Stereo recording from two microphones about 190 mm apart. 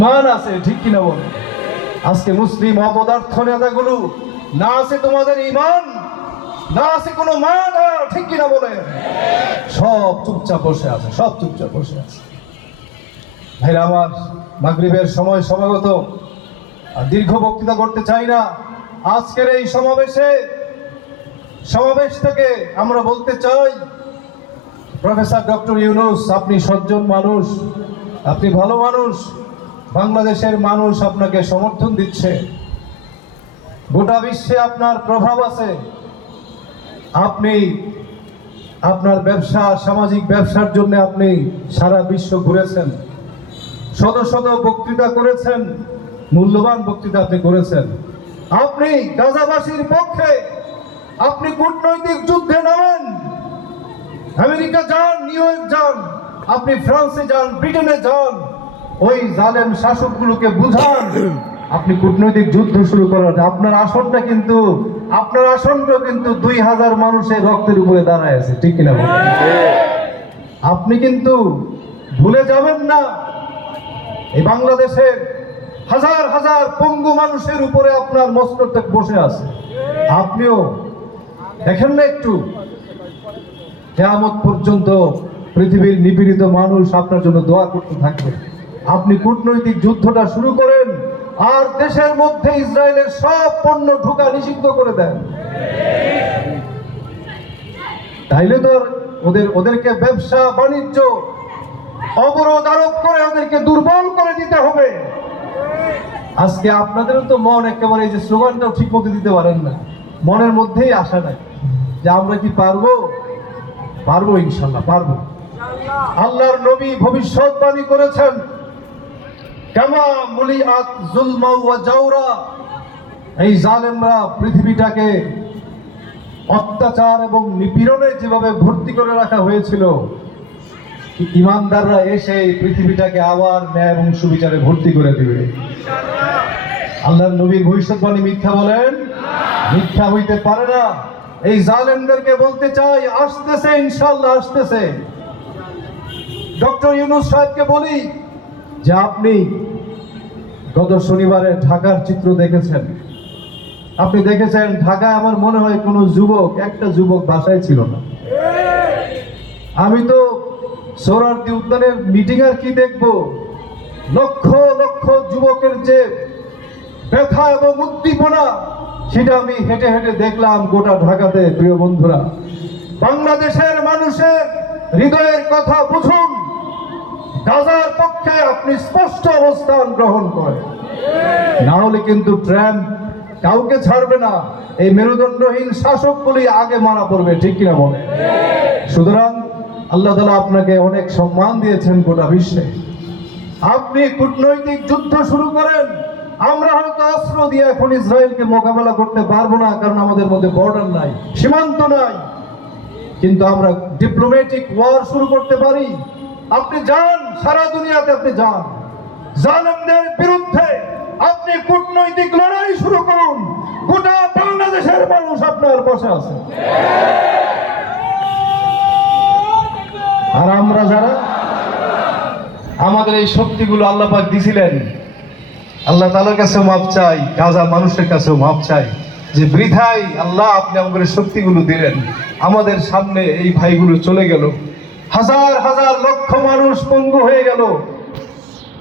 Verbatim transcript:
মান আছে, ঠিক কিনা বলো? আজকে মুসলিম অপদার্থ নেতাগুলো না আছে তোমাদের ঈমান, না আছে কোনো মান, ঠিক কিনা বলে? সব চুপচাপ বসে আছে, সব চুপচাপ বসে আছে। ভাইরা আমার, মাগরিবের সময় সমাগত, আর দীর্ঘ বক্তৃতা করতে চাই না। আজকের এই সমাবেশে সমাবেশ থেকে আমরা বলতে চাই, প্রফেসর ডক্টর ইউনূস, আপনি সজ্জন মানুষ, আপনি ভালো মানুষ, বাংলাদেশের মানুষ আপনাকে সমর্থন দিচ্ছে, গোটা বিশ্বে আপনার প্রভাব আছে, আপনি আপনার ব্যবসা, সামাজিক ব্যবসার জন্য আপনি সারা বিশ্ব ঘুরেছেন, শত শত বক্তৃতা করেছেন, মূল্যবান বক্তৃতা আপনি করেছেন। আপনি গাজাবাসীর পক্ষে, আপনি কূটনৈতিক যুদ্ধে নামেন, আমেরিকা যান, নিউ ইয়র্ক যান, আপনি ফ্রান্সে যান, ব্রিটেনে যান, ওই জালেম শাসকগুলোকে বুঝান আপনি কূটনৈতিক যুদ্ধ শুরু করার। আপনার আসনটা কিন্তু আপনার আসনটা কিন্তু দুই হাজার মানুষের রক্তের উপরে দাঁড়ায় আছে, ঠিক কিনা? আপনি কিন্তু ভুলে যাবেন না, এই বাংলাদেশের হাজার হাজার পঙ্গু মানুষের উপরে আপনার মস্তক বসে আছে। আপনিও দেখেন না একটু, কিয়ামত পর্যন্ত পৃথিবীর নিপীড়িত মানুষ আপনার জন্য দোয়া করতে থাকবে। আপনি কূটনৈতিক যুদ্ধটা শুরু করেন, আর দেশের মধ্যে ইসরায়েলের সব পণ্য ঢোকা নিষিদ্ধ করে দেন। তাইলে তো ওদের ওদেরকে ব্যবসা বাণিজ্য অবরোধ আরোপ করে ওদেরকে দুর্বল করে দিতে হবে। আজকে আপনাদেরও তো মন একেবারে এই যে স্লোগানটাও ঠিক মতো দিতে পারেন না, মনের মধ্যেই আশা নাই যে আমরা কি পারবো? পারবো, ইনশাল্লাহ পারবো। আল্লাহর নবী ভবিষ্যৎবাণী করেছেন, কামা মুলিআত যুলমা ওয়া জাওরা, এই জালেমরা পৃথিবীটাকে অত্যাচার এবং নিপীড়নে যেভাবে ভর্তি করে রাখা হয়েছিল, ইমানদাররা এসে পৃথিবীটাকে আবার ন্যায় এবং সুবিচারে ভর্তি করে দিবে। আল্লাহর নবীর ভবিষ্যৎবাণী মিথ্যা বলেন? মিথ্যা হইতে পারে না। এই জালেমদেরকে বলতে চাই, আসতেছে, ইনশাআল্লাহ আসতেছে। ডক্টর ইউনূস সাহেবকে বলি যে আপনি গত শনিবারে ঢাকার চিত্র দেখেছেন, আপনি দেখেছেন ঢাকায় আমার মনে হয় কোনো যুবক, একটা যুবক বাসায় ছিল না। আমি তো সোহরাওয়ার্দী উদ্যানের মিটিং আর কি দেখবো, লক্ষ লক্ষ যুবকের যে ব্যথা এবং উদ্দীপনা, সেটা আমি হেঁটে হেঁটে দেখলাম গোটা ঢাকাতে। প্রিয় বন্ধুরা, বাংলাদেশের মানুষের হৃদয়ের কথা বুঝুন, গাজার পক্ষে আপনি স্পষ্ট অবস্থান গ্রহণ করেন, না হলে কিন্তু ট্রাম্প কাউকে ছাড়বে না। এই মেরুদণ্ডহীন শাসকগুলি আগে মারা পড়বে, ঠিক কিনা বলে? সুতরাং আল্লাহ তাআলা আপনাকে অনেক সম্মান দিয়েছেন গোটা বিশ্বে, আপনি কূটনৈতিক যুদ্ধ শুরু করেন। আমরা হয়তো অস্ত্র দিয়ে এখন ইসরায়েলকে মোকাবেলা করতে পারবো না, কারণ আমাদের মধ্যে বর্ডার নাই, সীমান্ত নাই, কিন্তু আমরা ডিপ্লোম্যাটিক ওয়ার শুরু করতে পারি। আপনি যান, সারা দুনিয়াতে আপনি যান, জালেমদের বিরুদ্ধে আপনি কূটনৈতিক লড়াই শুরু করুন। গোটা বাংলাদেশের মানুষ আপনার পাশে আছে। আর আমরা যারা, আমাদের এই শক্তিগুলো আল্লাহ পাক দিছিলেন, আল্লাহ তাআলার কাছেও মাপ চাই, গাজা মানুষের কাছেও মাপ চাই যে বৃথাই আল্লাহ আপনি আমাদের শক্তিগুলো দিলেন, আমাদের সামনে এই ভাইগুলো চলে গেল, হাজার হাজার লক্ষ মানুষ পঙ্গু হয়ে গেল।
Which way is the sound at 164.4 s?
50° left (ahead or behind).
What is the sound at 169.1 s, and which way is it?
A man's voice, 50° left (ahead or behind).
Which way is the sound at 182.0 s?
50° left (ahead or behind).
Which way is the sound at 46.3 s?
55° left (ahead or behind).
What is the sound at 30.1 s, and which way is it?
A man's voice, 50° left (ahead or behind).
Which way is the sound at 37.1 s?
55° left (ahead or behind).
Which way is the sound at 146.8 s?
50° left (ahead or behind).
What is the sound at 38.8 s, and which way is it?
A man's voice, 70° left (ahead or behind).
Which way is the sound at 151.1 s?
60° left (ahead or behind).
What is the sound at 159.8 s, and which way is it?
A man's voice, 50° left (ahead or behind).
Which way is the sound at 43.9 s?
55° left (ahead or behind).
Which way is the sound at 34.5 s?
55° left (ahead or behind).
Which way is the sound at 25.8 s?
55° left (ahead or behind).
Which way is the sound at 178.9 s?
50° left (ahead or behind).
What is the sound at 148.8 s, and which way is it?
A man's voice, 45° left (ahead or behind).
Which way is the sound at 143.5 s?
50° left (ahead or behind).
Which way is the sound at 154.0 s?
50° left (ahead or behind).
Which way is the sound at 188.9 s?
50° left (ahead or behind).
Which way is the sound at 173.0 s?
50° left (ahead or behind).